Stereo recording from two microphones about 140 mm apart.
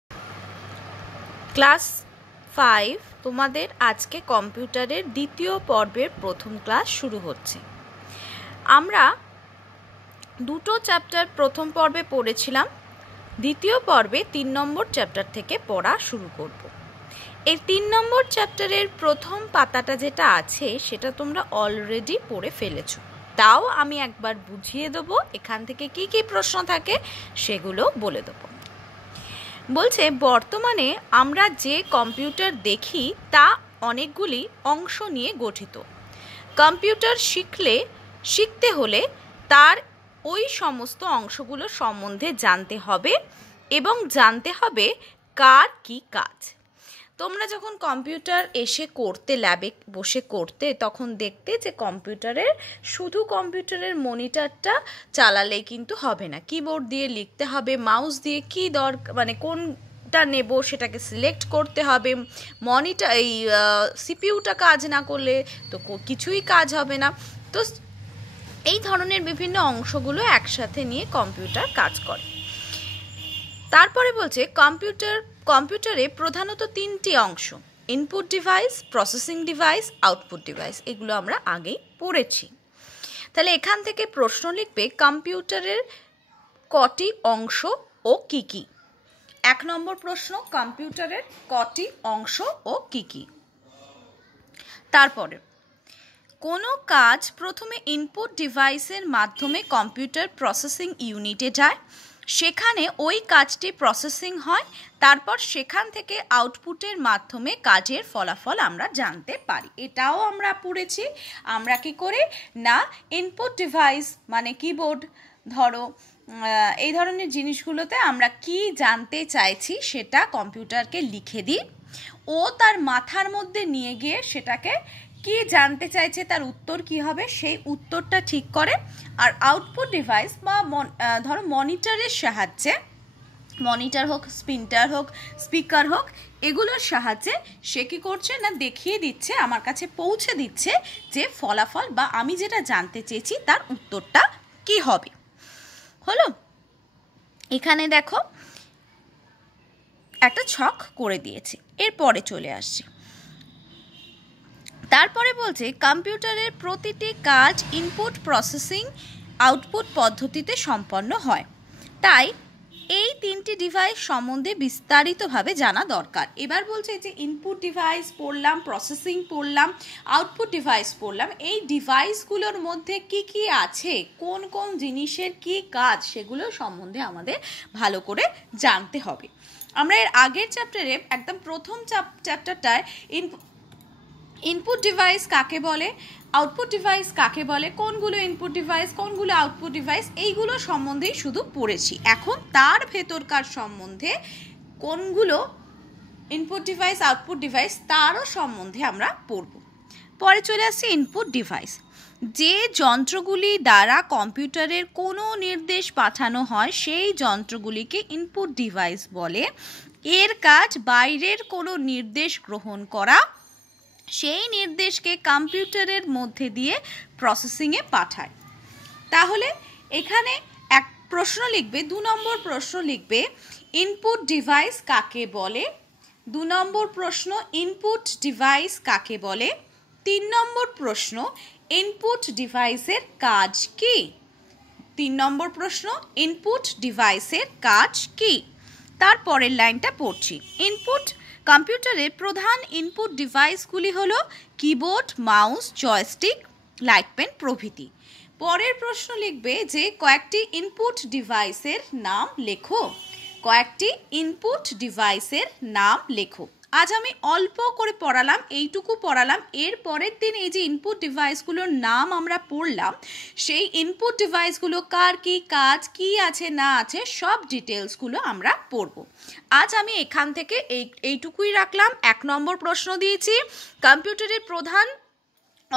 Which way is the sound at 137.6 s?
Centre (ahead or behind).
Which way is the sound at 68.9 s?
5° left (ahead or behind).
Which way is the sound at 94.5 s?
5° left (ahead or behind).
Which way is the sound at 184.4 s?
5° right (ahead or behind).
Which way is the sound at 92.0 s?
5° left (ahead or behind).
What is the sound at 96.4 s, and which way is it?
Speech, 5° left (ahead or behind).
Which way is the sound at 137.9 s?
5° right (ahead or behind).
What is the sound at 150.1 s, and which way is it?
A woman's voice, 5° left (ahead or behind).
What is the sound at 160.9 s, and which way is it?
A woman's voice, centre (ahead or behind).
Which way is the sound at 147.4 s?
5° left (ahead or behind).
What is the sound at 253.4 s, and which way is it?
Speech, 5° left (ahead or behind).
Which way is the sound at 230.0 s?
Centre (ahead or behind).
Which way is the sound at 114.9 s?
5° left (ahead or behind).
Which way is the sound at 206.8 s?
5° left (ahead or behind).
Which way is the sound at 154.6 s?
5° left (ahead or behind).